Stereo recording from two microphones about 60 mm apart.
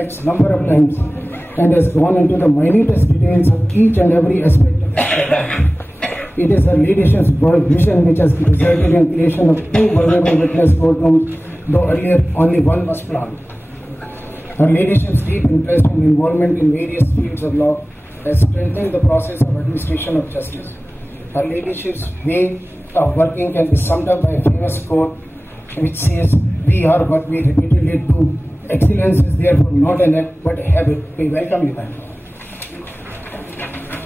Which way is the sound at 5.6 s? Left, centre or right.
Left.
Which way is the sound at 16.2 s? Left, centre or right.
Left.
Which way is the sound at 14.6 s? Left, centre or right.
Left.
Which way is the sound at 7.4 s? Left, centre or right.
Centre.